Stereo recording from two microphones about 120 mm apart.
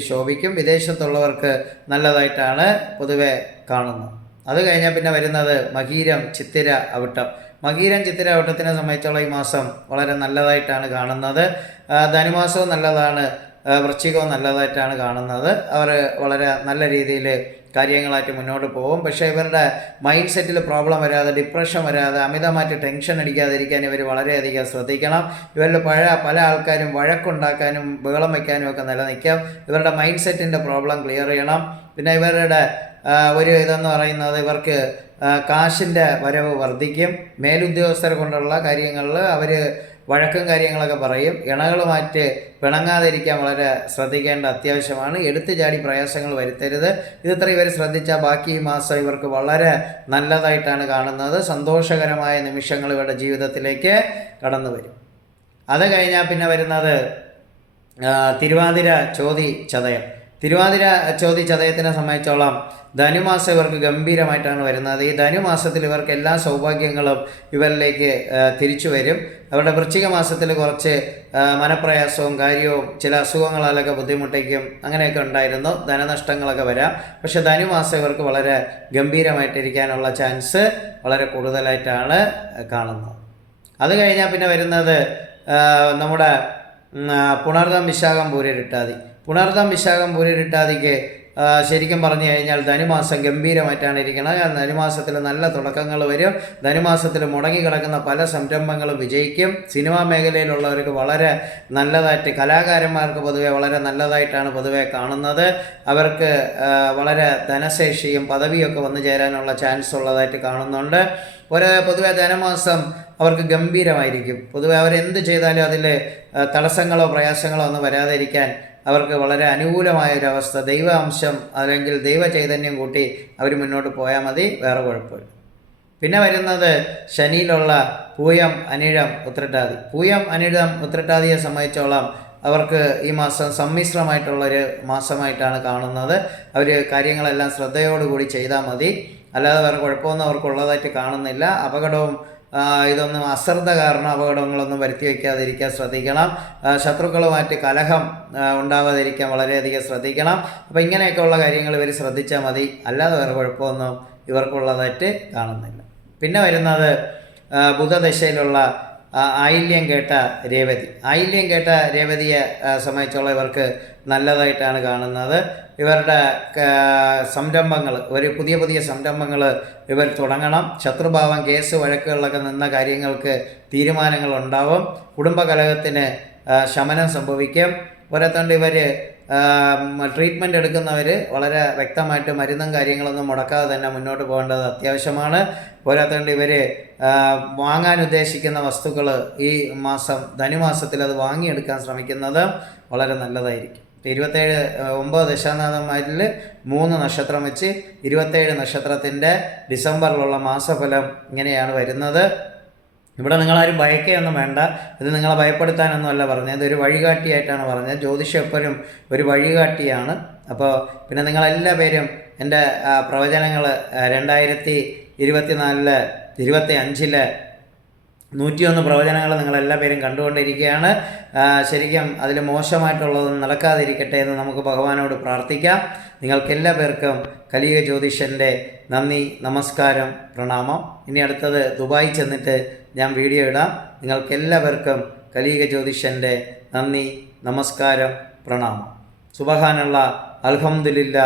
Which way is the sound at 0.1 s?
25° right (ahead or behind).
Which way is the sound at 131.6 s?
25° right (ahead or behind).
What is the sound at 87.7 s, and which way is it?
Speech, 30° right (ahead or behind).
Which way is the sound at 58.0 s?
25° right (ahead or behind).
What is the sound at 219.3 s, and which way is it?
A man's voice, 30° right (ahead or behind).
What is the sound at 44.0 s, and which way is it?
Speech, 30° right (ahead or behind).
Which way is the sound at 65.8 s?
30° right (ahead or behind).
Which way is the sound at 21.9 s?
25° right (ahead or behind).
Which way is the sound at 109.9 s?
30° right (ahead or behind).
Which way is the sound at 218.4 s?
30° right (ahead or behind).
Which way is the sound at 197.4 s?
30° right (ahead or behind).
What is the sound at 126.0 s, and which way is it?
A man's voice, 25° right (ahead or behind).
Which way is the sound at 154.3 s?
30° right (ahead or behind).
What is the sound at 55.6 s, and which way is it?
Speech, 25° right (ahead or behind).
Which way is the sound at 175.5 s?
25° right (ahead or behind).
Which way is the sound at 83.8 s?
25° right (ahead or behind).